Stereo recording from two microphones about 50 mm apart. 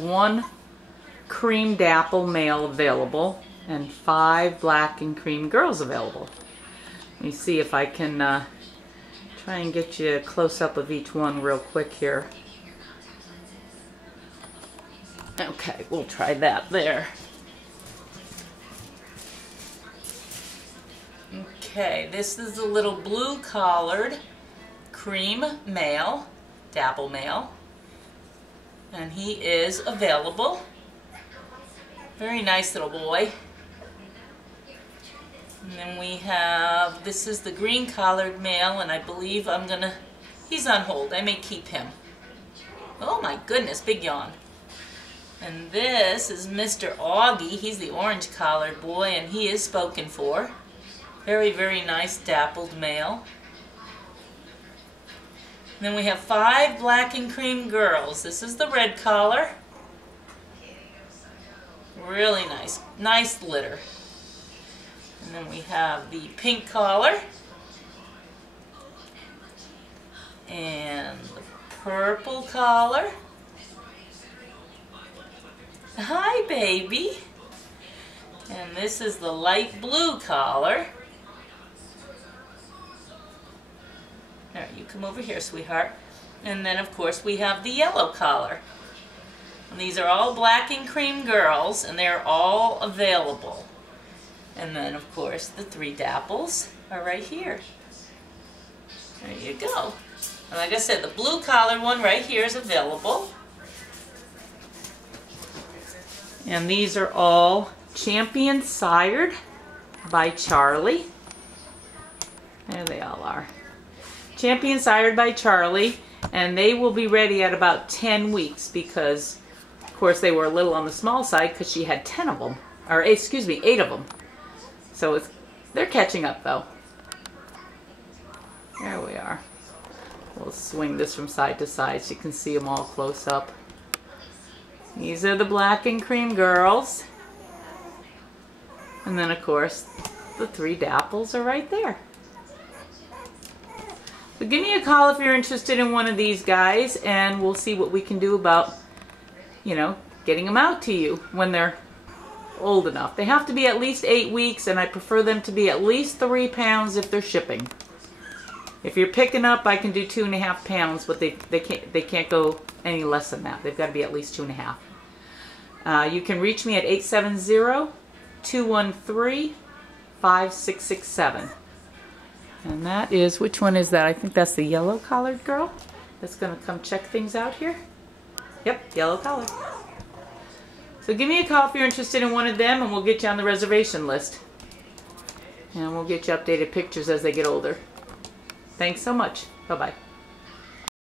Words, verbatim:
one cream dapple male available and five black and cream girls available. Let me see if I can uh, try and get you a close-up of each one real quick here. Okay, we'll try that there. Okay, this is the little blue collared cream male, dapple male, and he is available. Very nice little boy. And then we have, this is the green collared male, and I believe I'm gonna, he's on hold. I may keep him. Oh my goodness, big yawn. And this is Mister Augie. He's the orange collared boy, and he is spoken for. Very, very nice dappled male. And then we have five black and cream girls. This is the red collar. Really nice, nice litter. And then we have the pink collar. And the purple collar. Hi, baby. And this is the light blue collar. All right, you come over here, sweetheart. And then, of course, we have the yellow collar. And these are all black and cream girls, and they're all available. And then, of course, the three dapples are right here. There you go. And like I said, the blue collared one right here is available. And these are all champion sired by Charlie. There they all are. Champion sired by Charlie, and they will be ready at about ten weeks because, of course, they were a little on the small side because she had ten of them, or excuse me, eight of them. So it's, they're catching up though. There we are. We'll swing this from side to side so you can see them all close up. These are the black and cream girls. And then, of course, the three dapples are right there. So give me a call if you're interested in one of these guys, and we'll see what we can do about, you know, getting them out to you when they're old enough. They have to be at least eight weeks, and I prefer them to be at least three pounds if they're shipping. If you're picking up, I can do two and a half pounds, but they, they, can't, they can't go any less than that. They've got to be at least two and a half. Uh, you can reach me at eight seven zero, two one three, five six six seven. And that is, which one is that? I think that's the yellow collared girl that's going to come check things out here. Yep, yellow collar. So give me a call if you're interested in one of them, and we'll get you on the reservation list. And we'll get you updated pictures as they get older. Thanks so much. Bye-bye.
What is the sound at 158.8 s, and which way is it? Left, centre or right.
A woman's voice, left.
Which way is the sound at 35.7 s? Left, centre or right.
Centre.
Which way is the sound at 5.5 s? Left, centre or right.
Centre.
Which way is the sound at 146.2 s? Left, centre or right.
Left.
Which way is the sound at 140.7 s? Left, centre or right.
Centre.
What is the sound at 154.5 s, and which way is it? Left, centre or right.
A woman's voice, centre.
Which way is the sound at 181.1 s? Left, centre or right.
Centre.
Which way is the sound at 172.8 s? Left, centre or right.
Centre.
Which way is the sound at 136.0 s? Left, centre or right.
Left.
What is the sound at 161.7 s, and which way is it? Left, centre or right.
A woman's voice, centre.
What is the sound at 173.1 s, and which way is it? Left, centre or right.
Speech, centre.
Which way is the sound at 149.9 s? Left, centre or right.
Centre.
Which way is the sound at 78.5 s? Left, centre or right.
Centre.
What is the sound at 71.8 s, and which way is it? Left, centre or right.
Speech, centre.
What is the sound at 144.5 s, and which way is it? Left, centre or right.
Speech, centre.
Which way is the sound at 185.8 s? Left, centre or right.
Centre.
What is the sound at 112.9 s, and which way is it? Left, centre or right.
A woman's voice, centre.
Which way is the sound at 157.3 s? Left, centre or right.
Left.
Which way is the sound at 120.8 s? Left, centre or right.
Centre.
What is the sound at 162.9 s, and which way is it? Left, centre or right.
A woman's voice, centre.